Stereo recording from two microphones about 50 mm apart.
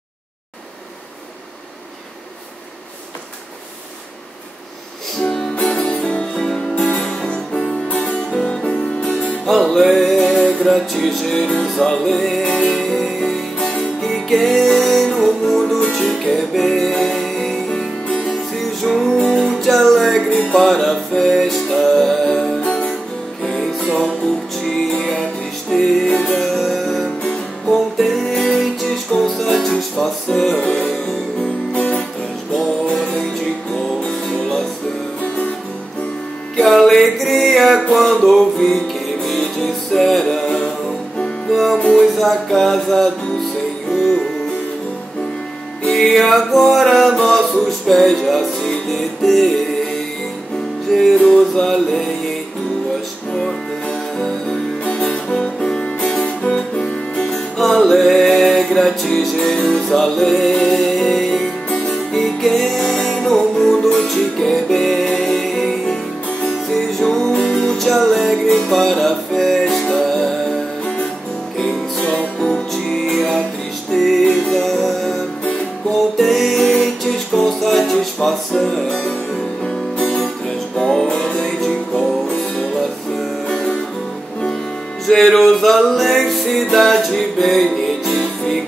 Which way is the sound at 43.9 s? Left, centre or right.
Centre.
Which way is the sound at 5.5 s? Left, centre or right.
Left.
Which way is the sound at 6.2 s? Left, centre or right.
Centre.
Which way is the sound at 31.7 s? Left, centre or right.
Left.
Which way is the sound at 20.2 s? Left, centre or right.
Left.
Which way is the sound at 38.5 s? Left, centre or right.
Centre.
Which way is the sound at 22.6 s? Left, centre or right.
Left.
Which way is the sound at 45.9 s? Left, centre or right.
Centre.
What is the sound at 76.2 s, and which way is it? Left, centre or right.
Music, centre.